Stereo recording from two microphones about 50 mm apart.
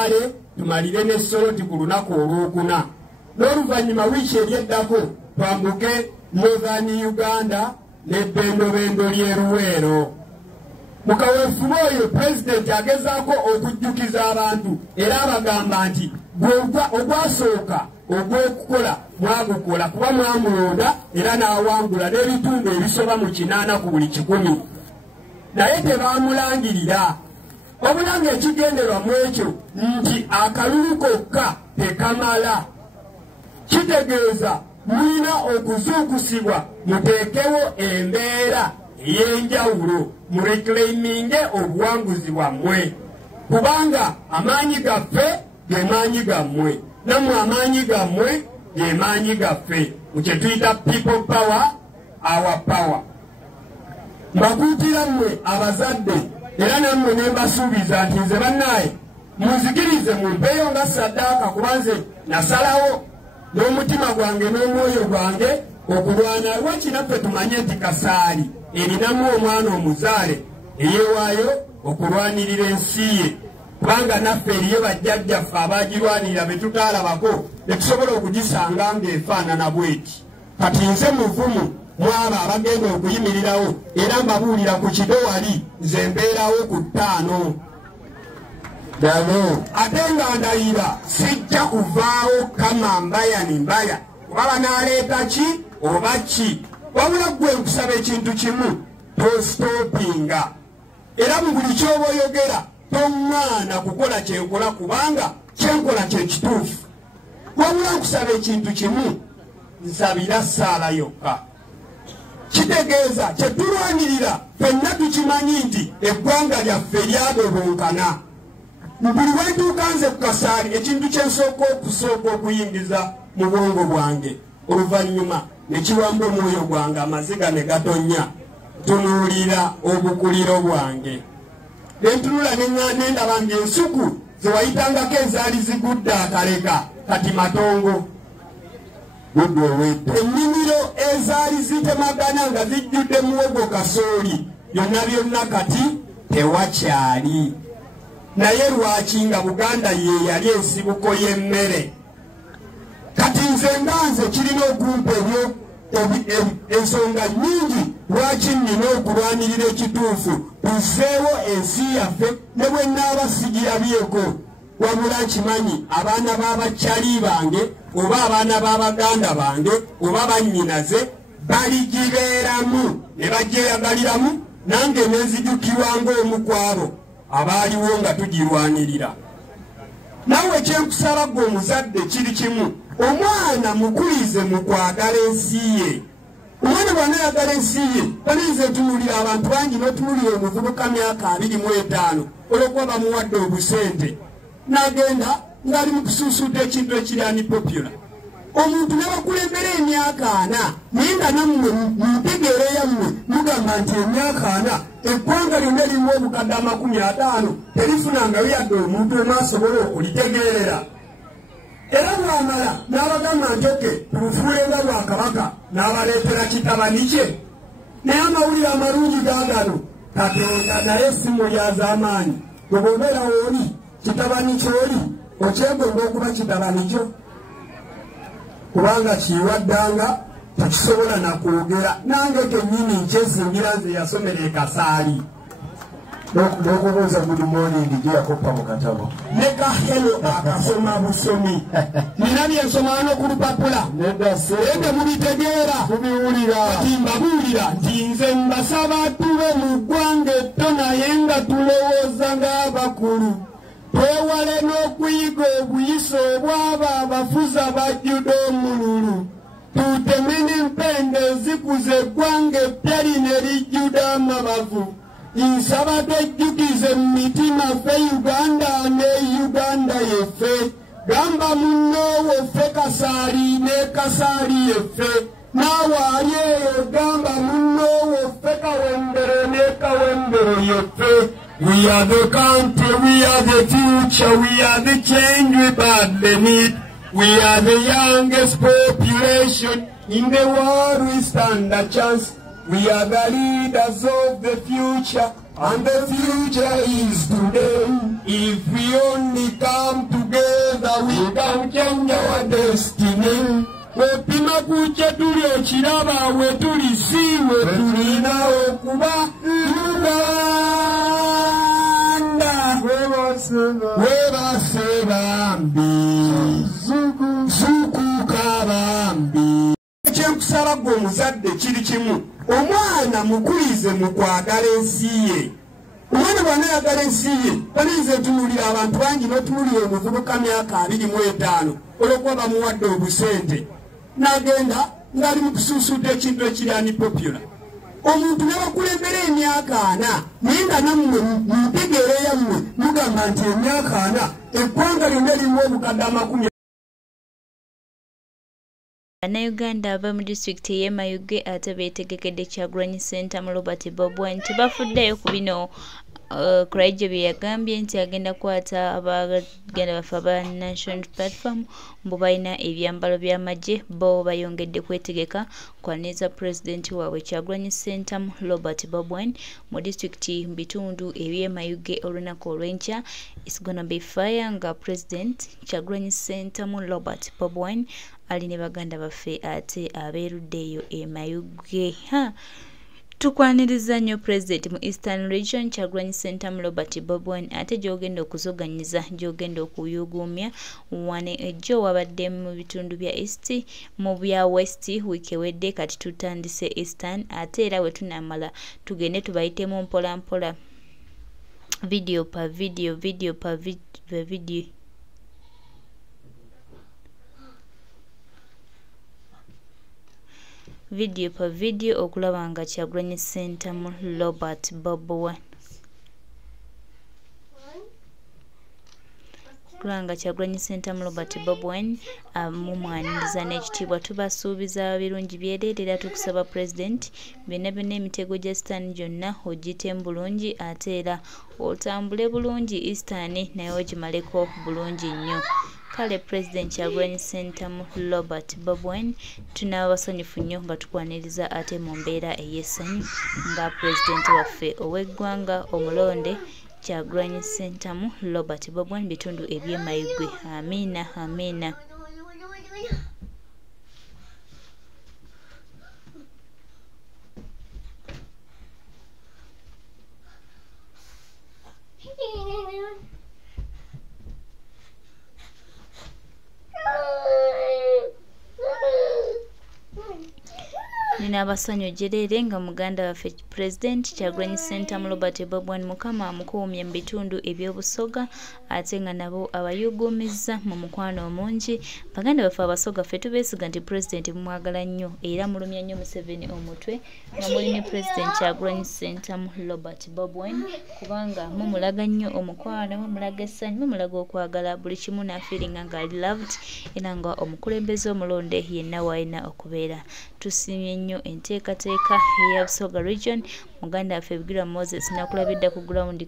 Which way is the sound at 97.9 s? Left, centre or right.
Centre.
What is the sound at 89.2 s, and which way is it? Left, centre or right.
A man's voice, right.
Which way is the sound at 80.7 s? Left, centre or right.
Centre.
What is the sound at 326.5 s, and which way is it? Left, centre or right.
A man's voice, centre.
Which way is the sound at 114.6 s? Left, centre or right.
Centre.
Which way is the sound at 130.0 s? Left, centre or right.
Centre.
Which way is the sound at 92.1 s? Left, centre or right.
Centre.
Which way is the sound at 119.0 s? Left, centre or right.
Right.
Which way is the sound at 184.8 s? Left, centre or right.
Centre.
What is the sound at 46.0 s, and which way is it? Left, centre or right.
A man's voice, right.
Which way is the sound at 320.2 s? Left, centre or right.
Centre.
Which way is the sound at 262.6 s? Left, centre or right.
Centre.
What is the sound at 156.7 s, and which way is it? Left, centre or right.
Music, centre.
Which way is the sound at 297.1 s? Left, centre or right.
Centre.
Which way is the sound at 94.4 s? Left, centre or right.
Centre.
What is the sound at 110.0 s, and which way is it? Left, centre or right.
Music, centre.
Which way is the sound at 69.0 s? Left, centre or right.
Right.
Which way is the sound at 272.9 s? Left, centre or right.
Right.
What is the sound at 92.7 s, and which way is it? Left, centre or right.
Speech, centre.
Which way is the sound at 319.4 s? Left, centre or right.
Right.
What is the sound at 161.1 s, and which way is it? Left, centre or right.
A man's voice, centre.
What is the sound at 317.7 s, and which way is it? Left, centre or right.
Beatboxing, centre.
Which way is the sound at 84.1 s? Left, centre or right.
Right.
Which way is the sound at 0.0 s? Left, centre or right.
Right.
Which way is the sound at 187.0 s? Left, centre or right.
Centre.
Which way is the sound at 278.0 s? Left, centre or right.
Right.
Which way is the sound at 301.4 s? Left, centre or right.
Right.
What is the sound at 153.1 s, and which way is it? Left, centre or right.
A man's voice, centre.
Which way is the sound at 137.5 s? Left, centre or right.
Right.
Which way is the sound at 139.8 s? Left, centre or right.
Right.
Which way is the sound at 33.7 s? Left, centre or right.
Right.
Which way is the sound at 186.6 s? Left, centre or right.
Centre.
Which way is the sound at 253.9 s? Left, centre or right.
Centre.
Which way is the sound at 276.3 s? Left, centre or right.
Right.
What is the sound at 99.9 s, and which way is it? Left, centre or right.
Beatboxing, right.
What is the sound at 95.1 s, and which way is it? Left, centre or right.
Music, centre.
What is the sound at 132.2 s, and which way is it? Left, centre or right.
A man's voice, centre.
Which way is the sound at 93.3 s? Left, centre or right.
Centre.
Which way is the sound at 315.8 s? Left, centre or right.
Centre.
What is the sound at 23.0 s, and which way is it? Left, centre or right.
A man's voice, right.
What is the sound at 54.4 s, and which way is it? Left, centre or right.
A man's voice, right.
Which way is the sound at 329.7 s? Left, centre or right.
Right.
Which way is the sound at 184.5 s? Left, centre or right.
Centre.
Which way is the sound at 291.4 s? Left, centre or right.
Right.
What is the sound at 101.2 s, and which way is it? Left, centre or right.
Speech, centre.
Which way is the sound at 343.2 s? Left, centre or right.
Right.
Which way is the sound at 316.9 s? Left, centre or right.
Centre.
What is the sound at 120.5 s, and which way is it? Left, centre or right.
Speech, centre.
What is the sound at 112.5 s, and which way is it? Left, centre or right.
A man's voice, centre.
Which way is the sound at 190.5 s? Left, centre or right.
Centre.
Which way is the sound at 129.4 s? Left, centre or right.
Right.